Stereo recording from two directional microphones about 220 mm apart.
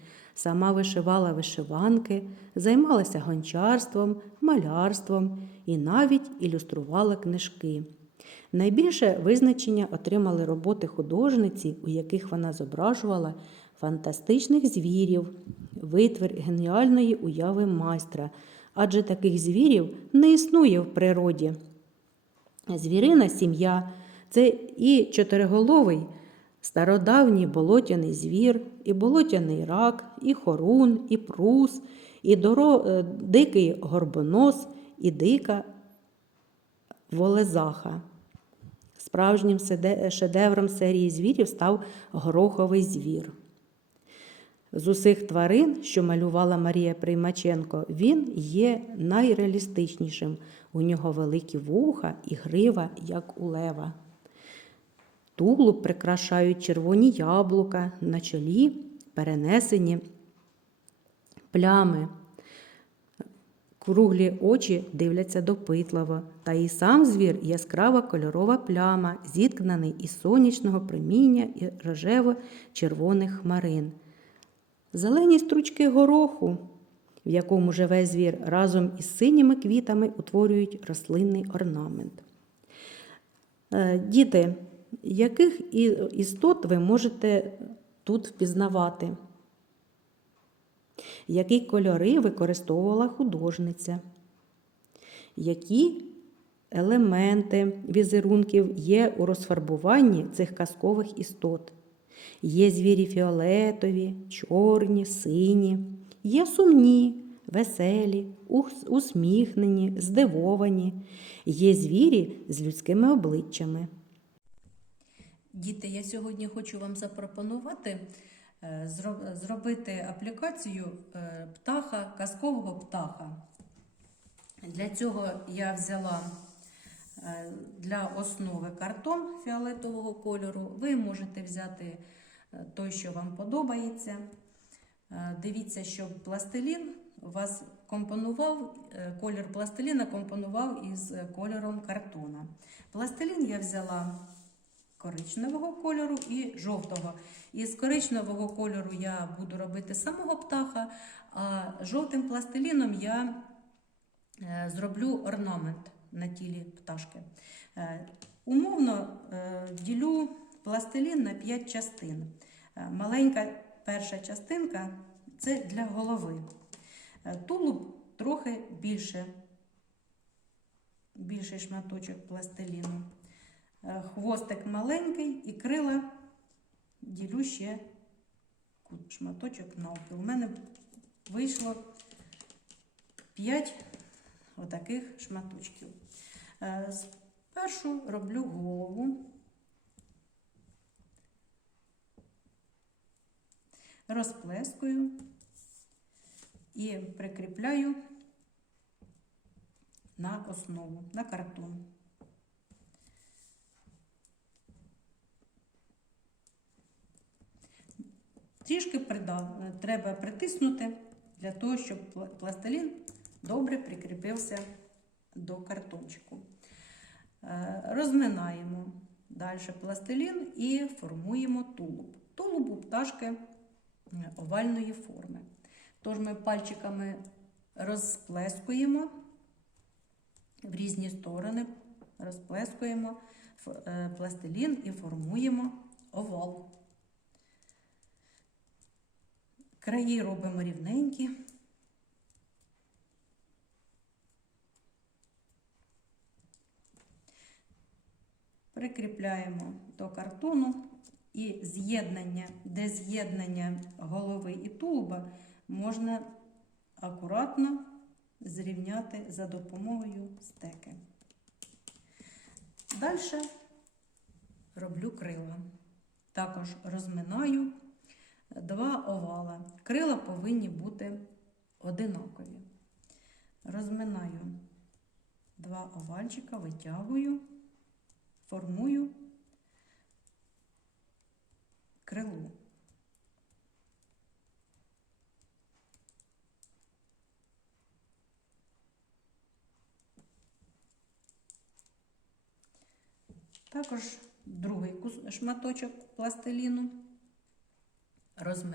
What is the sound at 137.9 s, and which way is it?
Speech, 40° left (ahead or behind).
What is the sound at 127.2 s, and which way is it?
A man's voice, 45° left (ahead or behind).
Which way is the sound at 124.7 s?
45° left (ahead or behind).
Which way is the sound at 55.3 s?
35° right (ahead or behind).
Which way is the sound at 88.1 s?
20° right (ahead or behind).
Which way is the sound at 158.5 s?
45° left (ahead or behind).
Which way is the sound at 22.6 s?
25° right (ahead or behind).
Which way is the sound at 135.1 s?
50° left (ahead or behind).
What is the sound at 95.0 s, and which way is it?
Speech, 30° right (ahead or behind).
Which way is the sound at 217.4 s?
45° left (ahead or behind).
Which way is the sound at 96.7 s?
35° right (ahead or behind).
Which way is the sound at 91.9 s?
30° right (ahead or behind).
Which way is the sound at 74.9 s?
25° right (ahead or behind).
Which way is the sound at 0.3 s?
35° right (ahead or behind).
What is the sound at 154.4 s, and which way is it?
Speech, 45° left (ahead or behind).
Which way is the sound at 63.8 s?
40° right (ahead or behind).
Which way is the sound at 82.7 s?
35° right (ahead or behind).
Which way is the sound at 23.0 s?
30° right (ahead or behind).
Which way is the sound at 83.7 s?
35° right (ahead or behind).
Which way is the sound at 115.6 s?
40° left (ahead or behind).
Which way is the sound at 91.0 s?
30° right (ahead or behind).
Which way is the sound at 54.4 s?
35° right (ahead or behind).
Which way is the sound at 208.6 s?
40° left (ahead or behind).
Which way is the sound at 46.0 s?
35° right (ahead or behind).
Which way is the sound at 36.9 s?
30° right (ahead or behind).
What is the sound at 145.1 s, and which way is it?
Speech, 45° left (ahead or behind).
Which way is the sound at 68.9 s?
40° right (ahead or behind).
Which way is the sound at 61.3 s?
40° right (ahead or behind).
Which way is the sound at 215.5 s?
45° left (ahead or behind).